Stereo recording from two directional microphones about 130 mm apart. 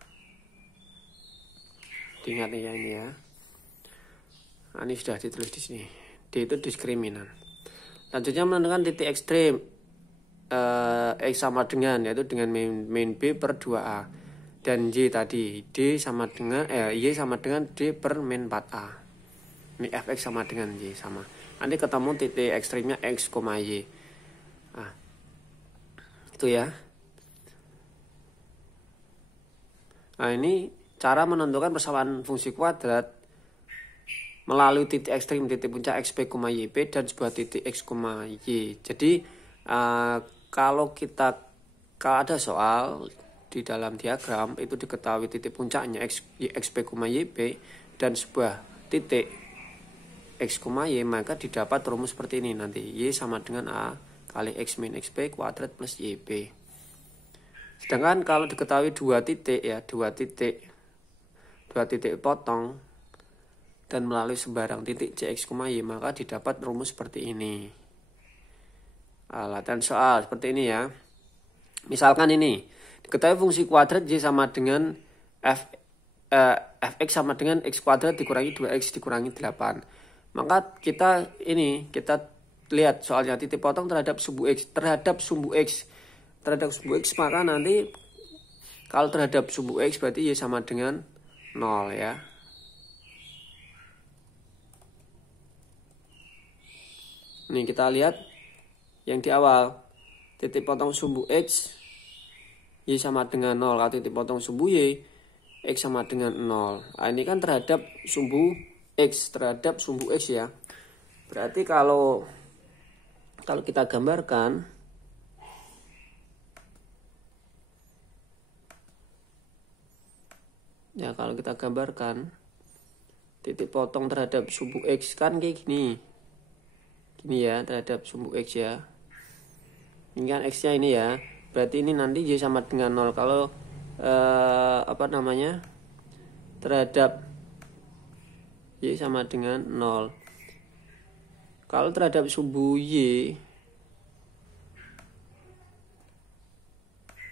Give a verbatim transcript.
Diingat nih ya ini ya. Nah, ini sudah ditulis di sini. D itu diskriminan. Lanjutnya menentukan titik ekstrim eh, X sama dengan, yaitu dengan min, min B per dua A. Dan Y tadi D sama dengan eh, Y sama dengan D per min empat A. Ini Fx sama dengan Y sama. Nanti ketemu titik ekstrimnya X, Y. Nah, itu ya. Nah, ini cara menentukan persamaan fungsi kuadrat melalui titik ekstrim, titik puncak xp, yp dan sebuah titik x, y. Jadi uh, kalau kita kalau ada soal di dalam diagram itu diketahui titik puncaknya x, xp, yp dan sebuah titik x, y, maka didapat rumus seperti ini nanti. Y sama dengan A kali x min xp kuadrat plus yp. Sedangkan kalau diketahui dua titik ya, dua titik dua titik potong dan melalui sembarang titik cx, y, maka didapat rumus seperti ini. Nah, latihan soal seperti ini ya. Misalkan ini diketahui fungsi kuadrat y sama dengan f eh, fx sama dengan x kuadrat dikurangi dua x dikurangi delapan. Maka kita ini kita lihat soalnya titik potong terhadap sumbu x terhadap sumbu x terhadap sumbu x, maka nanti kalau terhadap sumbu x berarti y sama dengan nol ya. Nih kita lihat yang di awal, titik potong sumbu x y sama dengan nol. Kalau titik potong sumbu y x sama dengan nol. Nah, ini kan terhadap sumbu x, terhadap sumbu x ya. Berarti kalau kalau kita gambarkan ya, kalau kita gambarkan titik potong terhadap sumbu x kan kayak gini. Gini ya, terhadap sumbu x ya. Ini kan x-nya ini ya. Berarti ini nanti y sama dengan nol. Kalau eh, apa namanya? Terhadap y sama dengan nol. Kalau terhadap sumbu y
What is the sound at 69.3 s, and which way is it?
Speech, centre (ahead or behind).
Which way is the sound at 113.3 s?
50° right (ahead or behind).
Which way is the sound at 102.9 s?
45° left (ahead or behind).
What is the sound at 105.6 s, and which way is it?
Speech, 35° left (ahead or behind).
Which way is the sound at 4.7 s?
Centre (ahead or behind).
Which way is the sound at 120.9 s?
55° right (ahead or behind).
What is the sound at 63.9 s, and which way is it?
Speech, centre (ahead or behind).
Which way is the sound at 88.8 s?
5° left (ahead or behind).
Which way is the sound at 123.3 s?
50° right (ahead or behind).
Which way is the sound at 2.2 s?
10° left (ahead or behind).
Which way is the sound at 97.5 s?
45° left (ahead or behind).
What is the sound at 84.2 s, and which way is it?
Speech, 5° left (ahead or behind).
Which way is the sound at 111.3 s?
25° right (ahead or behind).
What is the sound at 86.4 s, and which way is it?
Speech, 20° left (ahead or behind).